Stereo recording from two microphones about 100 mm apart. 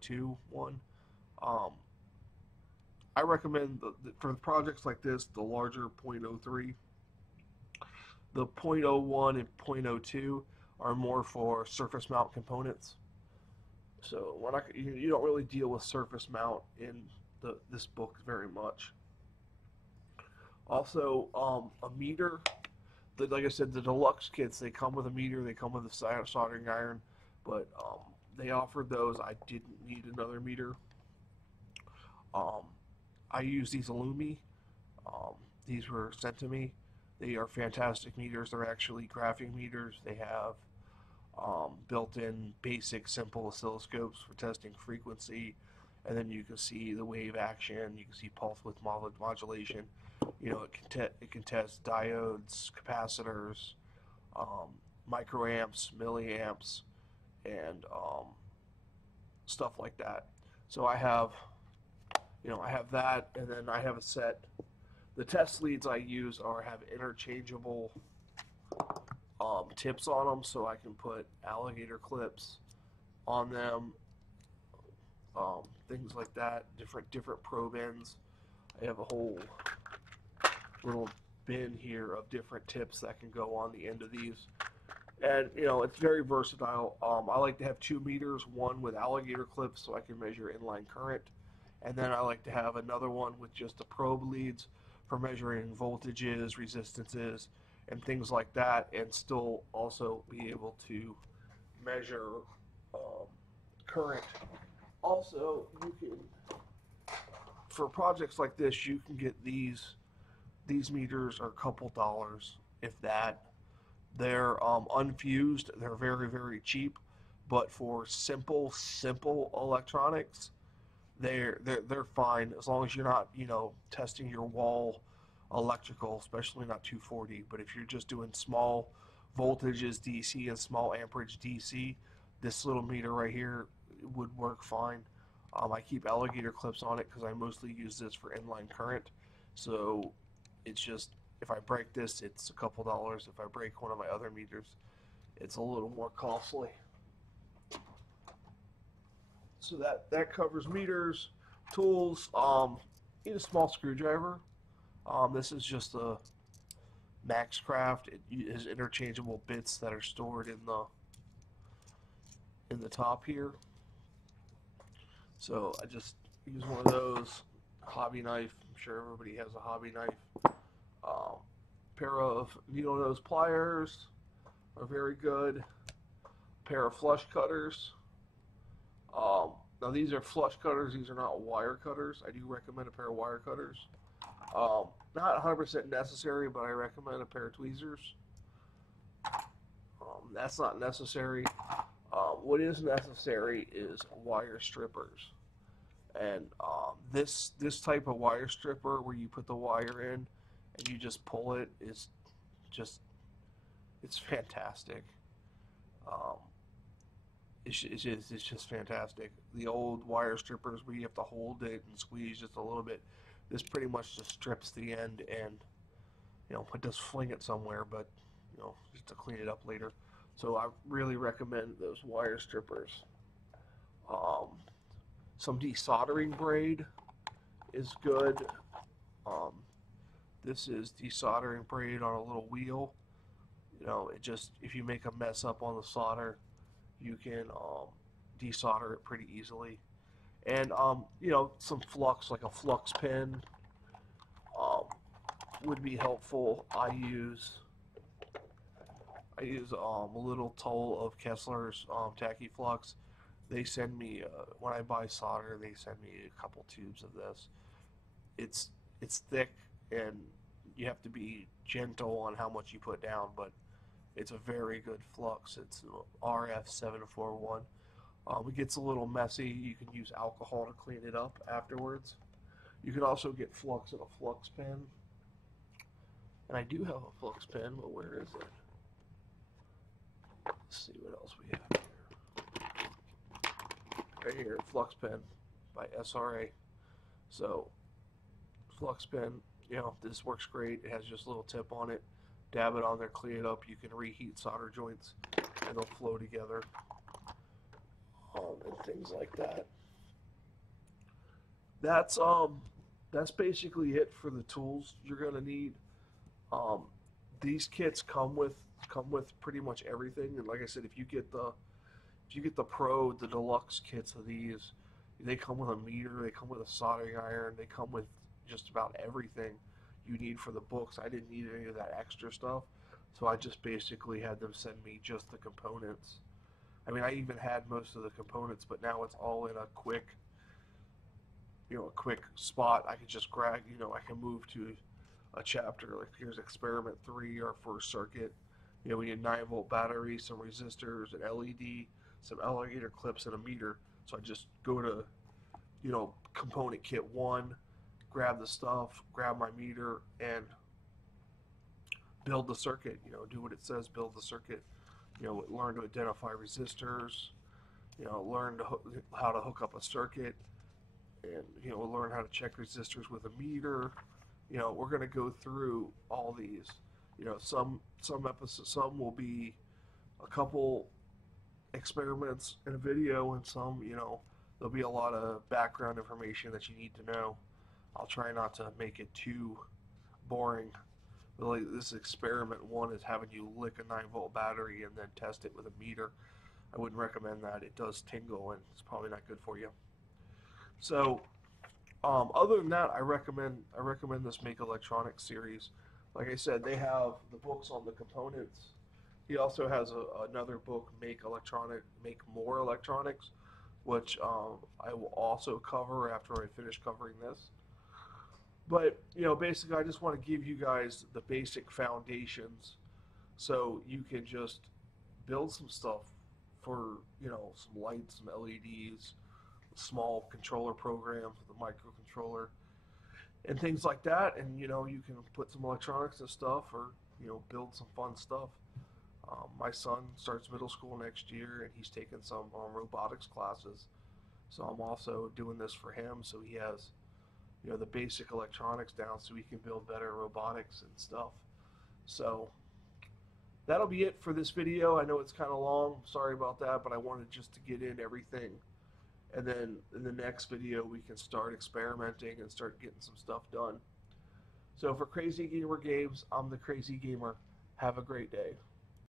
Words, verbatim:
two, one. Um, I recommend the, the, for projects like this, the larger point oh three. The point oh one and point oh two are more for surface mount components. So we're not, you, you don't really deal with surface mount in the, this book very much. Also, um, a meter. The, like I said, the deluxe kits, they come with a meter, they come with a soldering iron, but um, they offered those. I didn't need another meter. Um, I use these Illumi. Um, these were sent to me. They are fantastic meters. They're actually graphing meters. They have um, built-in basic simple oscilloscopes for testing frequency, and then you can see the wave action. You can see pulse width modulation. You know, it can, te it can test diodes, capacitors, um, microamps, milliamps, and um, stuff like that. So I have, you know, I have that, and then I have a set. The test leads I use are have interchangeable um, tips on them, so I can put alligator clips on them, um, things like that. Different different probe ends. I have a whole little bin here of different tips that can go on the end of these, and you know, it's very versatile. um, I like to have two meters, one with alligator clips so I can measure inline current, and then I like to have another one with just the probe leads for measuring voltages, resistances, and things like that, and still also be able to measure um, current. Also, you can, for projects like this, you can get these These meters are a couple dollars, if that. They're um, unfused. They're very, very cheap. But for simple, simple electronics, they're they're they're fine as long as you're not, you know, testing your wall electrical, especially not two forty. But if you're just doing small voltages D C and small amperage D C, this little meter right here would work fine. Um, I keep alligator clips on it because I mostly use this for inline current. So it's just, if I break this, it's a couple dollars. If I break one of my other meters, it's a little more costly. So that, that covers meters, tools. Um, need a small screwdriver. Um, this is just a Maxcraft. It has interchangeable bits that are stored in the in the top here. So I just use one of those. Hobby knife. I'm sure everybody has a hobby knife. Um, pair of needle nose pliers are very good. A pair of flush cutters. Um, now these are flush cutters. These are not wire cutters. I do recommend a pair of wire cutters. Um, not one hundred percent necessary, but I recommend a pair of tweezers. Um, that's not necessary. Um, what is necessary is wire strippers. And um, this this type of wire stripper, where you put the wire in and you just pull it, is just, it's fantastic. Um, it's, it's, just, it's just fantastic. The old wire strippers where you have to hold it and squeeze just a little bit, this pretty much just strips the end, and you know, it does fling it somewhere, but you know, just to clean it up later. So I really recommend those wire strippers. Um, some desoldering braid is good. Um, this is desoldering braid on a little wheel. you know, it just, if you make a mess up on the solder, you can um, desolder it pretty easily. And, um, you know, some flux, like a flux pin, um, would be helpful. I use, I use um, a little toll of Kessler's um, Tachyflux. They send me, uh, when I buy solder, they send me a couple tubes of this. It's, it's thick, and you have to be gentle on how much you put down, but it's a very good flux. It's R F seven four one. Um, it gets a little messy. You can use alcohol to clean it up afterwards. You can also get flux in a flux pen. And I do have a flux pen, but where is it? Let's see what else we have here. Right here, flux pen by S R A. So, flux pen, you know, this works great. It has just a little tip on it. Dab it on there, clean it up. You can reheat solder joints, and they'll flow together. Um, and things like that. That's um, that's basically it for the tools you're gonna need. Um, these kits come with come with pretty much everything, and like I said, if you get the if you get the Pro, the deluxe kits of these, they come with a meter, they come with a soldering iron, they come with just about everything you need for the books. I didn't need any of that extra stuff, so I just basically had them send me just the components. I mean, I even had most of the components, but now it's all in a quick, you know, a quick spot. I can just grab, you know, I can move to a chapter, like here's experiment three, our first circuit. You know, we need a nine volt battery, some resistors, an L E D, some alligator clips, and a meter. So I just go to, you know, component kit one, grab the stuff, grab my meter, and build the circuit. You know, do what it says, build the circuit. You know, learn to identify resistors, you know, learn to hook, how to hook up a circuit, and, you know, learn how to check resistors with a meter. You know, we're going to go through all these. You know, some some episodes, some will be a couple experiments in a video, and some, you know, there'll be a lot of background information that you need to know. I'll try not to make it too boring. Really, this experiment one is having you lick a nine volt battery and then test it with a meter. I wouldn't recommend that. It does tingle, and it's probably not good for you. So, um, other than that, I recommend I recommend this Make Electronics series. Like I said, they have the books on the components. He also has a, another book, Make Electronic, Make More Electronics, which um, I will also cover after I finish covering this. But, you know, basically I just want to give you guys the basic foundations so you can just build some stuff for, you know, some lights, some L E Ds, small controller programs with a microcontroller, and things like that. And, you know, you can put some electronics and stuff, or, you know, build some fun stuff. Um, my son starts middle school next year, and he's taking some um, robotics classes. So I'm also doing this for him, so he has, you know, the basic electronics down so we can build better robotics and stuff. So that'll be it for this video. I know it's kind of long, sorry about that, but I wanted just to get in everything, and then in the next video we can start experimenting and start getting some stuff done. So for Crazy Gamer Games, I'm the Crazy Gamer. Have a great day.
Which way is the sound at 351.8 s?
Centre (ahead or behind).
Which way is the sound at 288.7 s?
Centre (ahead or behind).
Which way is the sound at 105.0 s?
50° right (ahead or behind).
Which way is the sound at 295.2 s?
15° right (ahead or behind).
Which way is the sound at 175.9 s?
Centre (ahead or behind).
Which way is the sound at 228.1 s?
20° right (ahead or behind).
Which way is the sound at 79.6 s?
15° right (ahead or behind).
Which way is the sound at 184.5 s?
Centre (ahead or behind).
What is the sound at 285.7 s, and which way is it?
Speech, centre (ahead or behind).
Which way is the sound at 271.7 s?
15° left (ahead or behind).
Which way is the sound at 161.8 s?
Centre (ahead or behind).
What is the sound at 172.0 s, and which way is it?
Speech, 5° left (ahead or behind).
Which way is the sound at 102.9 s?
10° left (ahead or behind).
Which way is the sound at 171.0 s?
Centre (ahead or behind).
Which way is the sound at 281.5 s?
15° right (ahead or behind).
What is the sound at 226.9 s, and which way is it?
Computer keyboard, 20° right (ahead or behind).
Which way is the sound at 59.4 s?
5° left (ahead or behind).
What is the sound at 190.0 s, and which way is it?
Speech, centre (ahead or behind).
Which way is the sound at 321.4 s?
Centre (ahead or behind).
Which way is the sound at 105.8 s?
35° right (ahead or behind).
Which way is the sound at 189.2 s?
25° right (ahead or behind).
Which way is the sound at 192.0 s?
20° left (ahead or behind).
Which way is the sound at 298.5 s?
5° right (ahead or behind).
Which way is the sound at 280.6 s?
5° right (ahead or behind).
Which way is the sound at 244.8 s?
20° right (ahead or behind).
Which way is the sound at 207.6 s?
Centre (ahead or behind).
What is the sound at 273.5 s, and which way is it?
Speech, 15° right (ahead or behind).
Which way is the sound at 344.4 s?
5° left (ahead or behind).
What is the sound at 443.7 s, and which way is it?
A man's voice, centre (ahead or behind).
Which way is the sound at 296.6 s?
20° right (ahead or behind).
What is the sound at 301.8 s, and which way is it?
Speech, centre (ahead or behind).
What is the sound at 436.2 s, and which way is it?
A man's voice, centre (ahead or behind).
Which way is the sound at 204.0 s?
Centre (ahead or behind).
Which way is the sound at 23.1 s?
5° left (ahead or behind).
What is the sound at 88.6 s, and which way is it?
Speech, 5° left (ahead or behind).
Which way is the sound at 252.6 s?
Centre (ahead or behind).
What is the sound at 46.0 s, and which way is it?
Speech, 5° left (ahead or behind).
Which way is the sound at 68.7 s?
Centre (ahead or behind).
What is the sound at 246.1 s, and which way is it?
Speech, 5° left (ahead or behind).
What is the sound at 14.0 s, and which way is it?
Speech, 10° left (ahead or behind).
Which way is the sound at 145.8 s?
10° right (ahead or behind).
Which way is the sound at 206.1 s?
Centre (ahead or behind).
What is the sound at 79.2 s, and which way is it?
Speech, 10° right (ahead or behind).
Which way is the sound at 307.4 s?
Centre (ahead or behind).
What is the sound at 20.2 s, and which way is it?
Speech, 10° left (ahead or behind).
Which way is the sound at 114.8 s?
Centre (ahead or behind).